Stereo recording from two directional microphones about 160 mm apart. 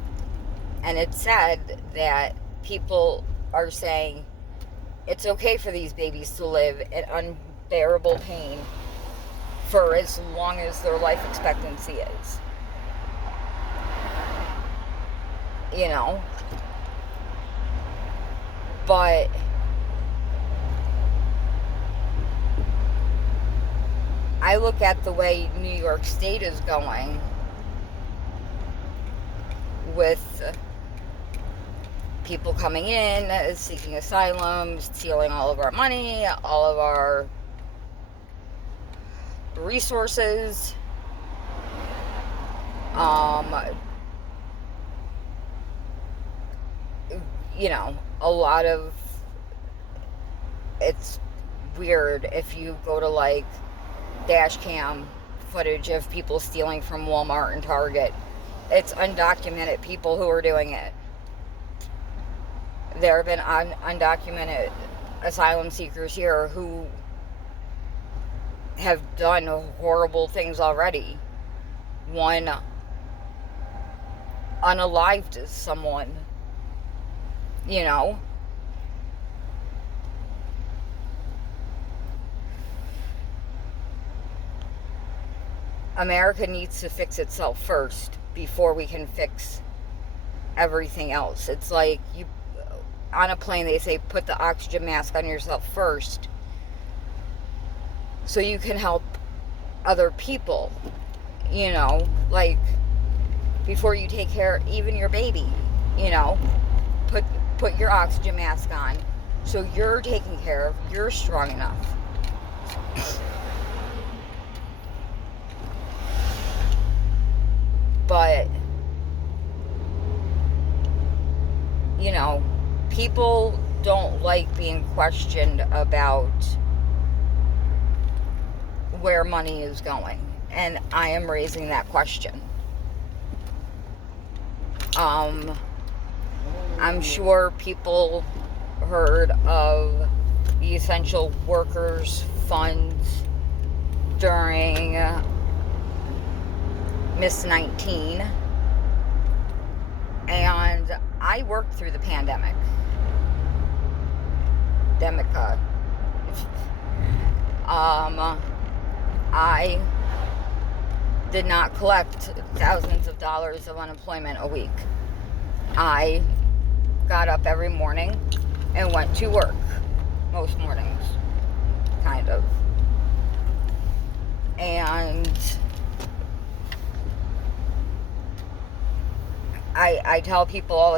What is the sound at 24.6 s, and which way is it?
Speech, 20° right (ahead or behind).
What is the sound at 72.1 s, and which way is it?
Speech, 30° right (ahead or behind).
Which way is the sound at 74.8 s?
25° right (ahead or behind).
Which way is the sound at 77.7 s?
30° right (ahead or behind).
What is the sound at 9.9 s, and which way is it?
Speech, 25° right (ahead or behind).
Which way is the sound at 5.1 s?
25° right (ahead or behind).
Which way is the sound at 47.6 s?
25° right (ahead or behind).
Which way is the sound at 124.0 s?
20° right (ahead or behind).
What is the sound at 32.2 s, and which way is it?
Speech, 25° right (ahead or behind).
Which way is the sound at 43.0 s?
30° right (ahead or behind).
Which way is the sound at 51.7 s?
25° right (ahead or behind).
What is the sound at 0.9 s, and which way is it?
Speech, 25° right (ahead or behind).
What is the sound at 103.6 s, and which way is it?
Speech, 20° right (ahead or behind).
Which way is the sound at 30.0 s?
25° right (ahead or behind).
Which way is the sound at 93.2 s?
25° right (ahead or behind).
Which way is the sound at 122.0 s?
20° right (ahead or behind).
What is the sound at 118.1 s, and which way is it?
Vehicle, 20° right (ahead or behind).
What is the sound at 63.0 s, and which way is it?
Speech, 25° right (ahead or behind).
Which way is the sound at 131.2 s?
20° right (ahead or behind).